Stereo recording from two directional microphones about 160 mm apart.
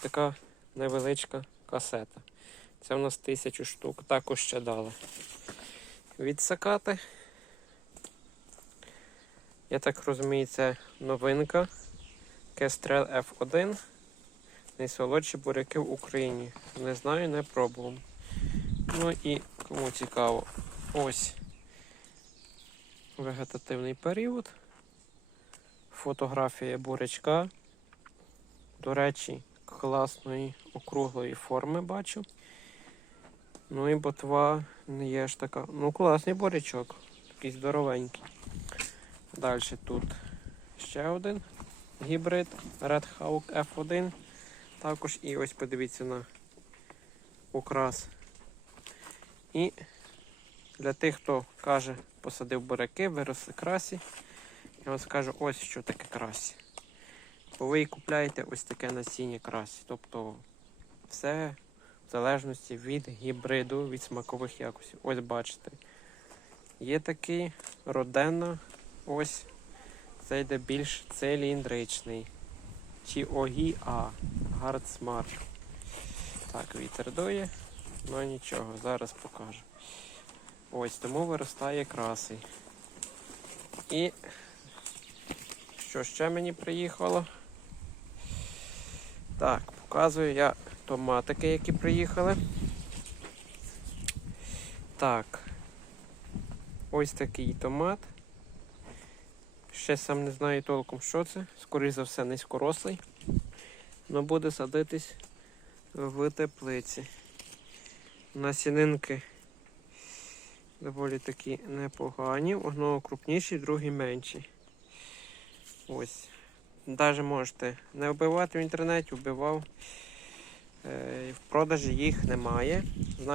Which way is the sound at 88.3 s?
Centre (ahead or behind).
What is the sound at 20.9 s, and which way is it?
Speech, centre (ahead or behind).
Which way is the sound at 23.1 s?
5° right (ahead or behind).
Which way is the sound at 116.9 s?
5° right (ahead or behind).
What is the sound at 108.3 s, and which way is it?
Speech, centre (ahead or behind).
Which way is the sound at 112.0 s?
10° right (ahead or behind).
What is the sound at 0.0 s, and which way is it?
Speech, centre (ahead or behind).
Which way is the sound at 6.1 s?
Centre (ahead or behind).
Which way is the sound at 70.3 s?
Centre (ahead or behind).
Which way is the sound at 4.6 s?
Centre (ahead or behind).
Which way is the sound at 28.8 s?
Centre (ahead or behind).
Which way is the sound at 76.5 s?
Centre (ahead or behind).